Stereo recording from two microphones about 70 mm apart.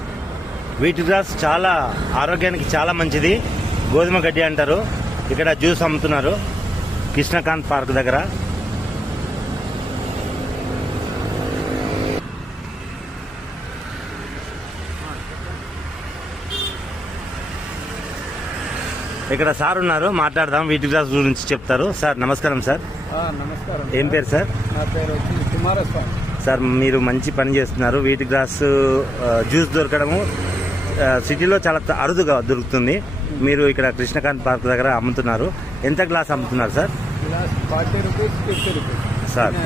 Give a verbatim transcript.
Wheat grass చాలా ఆరోగ్యానికి చాలా మంచిది. గోధుమ గడ్డి అంటారు. ఇక్కడ జ్యూస్ అమ్ముతున్నారు కృష్ణకాంత్ పార్క్ దగ్గర. ఇక్కడ సార్ ఉన్నారు, మాట్లాడదాం. వీట్ గ్రాస్ గురించి చెప్తారు. సార్ నమస్కారం. సార్ నమస్కారం. ఏం పేరు సార్? నా పేరు వచ్చి కుమారస్వామి. సార్ మీరు మంచి పని చేస్తున్నారు. వీట్ గ్రాస్ జ్యూస్ దొరకడము సిటీలో చాలా అరుదుగా దొరుకుతుంది. మీరు ఇక్కడ కృష్ణకాంత్ పార్క్ దగ్గర అమ్ముతున్నారు. ఎంత గ్లాస్ అమ్ముతున్నారు సార్? సార్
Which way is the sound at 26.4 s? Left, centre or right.
Left.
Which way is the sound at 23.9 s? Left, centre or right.
Left.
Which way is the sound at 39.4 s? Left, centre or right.
Left.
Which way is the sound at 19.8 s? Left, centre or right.
Right.